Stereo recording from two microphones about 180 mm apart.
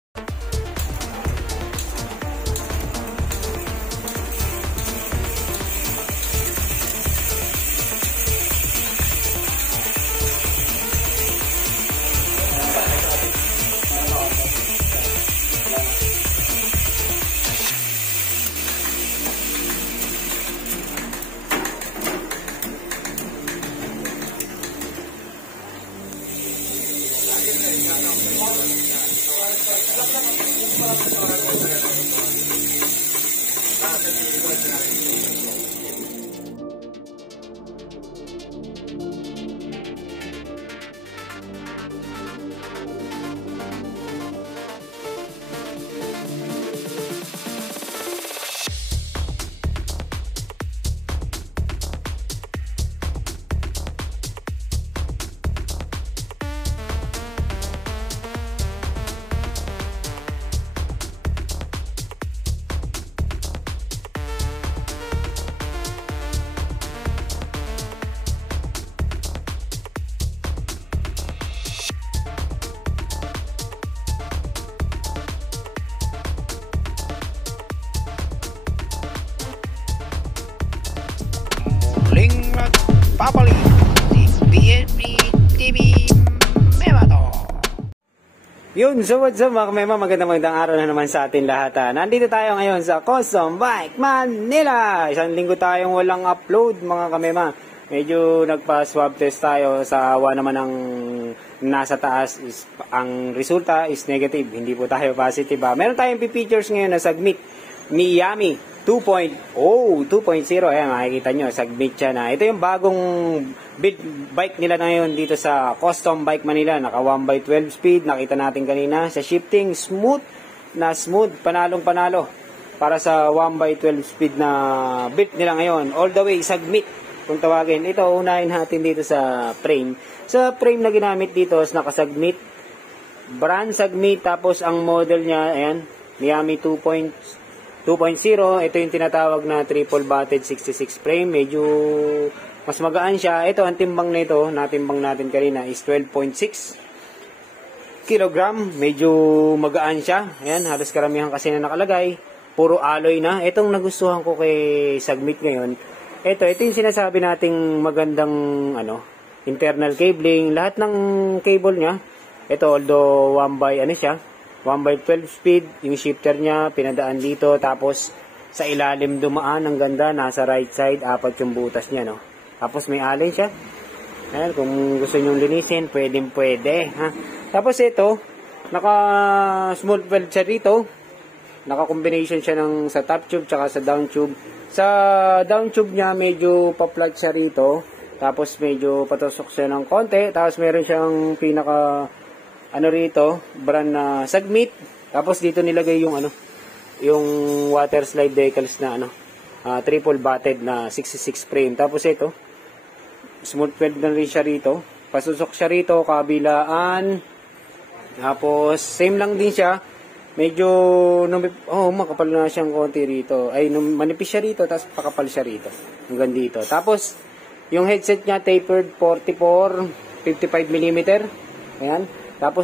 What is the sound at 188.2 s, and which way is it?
Speech, 5° left (ahead or behind).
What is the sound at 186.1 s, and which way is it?
Speech, 30° left (ahead or behind).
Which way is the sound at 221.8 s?
15° left (ahead or behind).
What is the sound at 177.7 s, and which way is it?
Speech, centre (ahead or behind).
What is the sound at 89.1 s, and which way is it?
A man's voice, centre (ahead or behind).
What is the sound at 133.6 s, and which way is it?
Speech, 10° right (ahead or behind).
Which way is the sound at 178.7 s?
Centre (ahead or behind).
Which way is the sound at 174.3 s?
5° left (ahead or behind).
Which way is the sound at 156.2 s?
10° left (ahead or behind).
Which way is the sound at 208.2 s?
Centre (ahead or behind).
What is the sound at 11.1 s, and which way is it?
Music, centre (ahead or behind).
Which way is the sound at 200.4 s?
Centre (ahead or behind).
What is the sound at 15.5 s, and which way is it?
Music, centre (ahead or behind).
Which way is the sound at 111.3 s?
Centre (ahead or behind).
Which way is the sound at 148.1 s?
Centre (ahead or behind).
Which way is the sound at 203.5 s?
Centre (ahead or behind).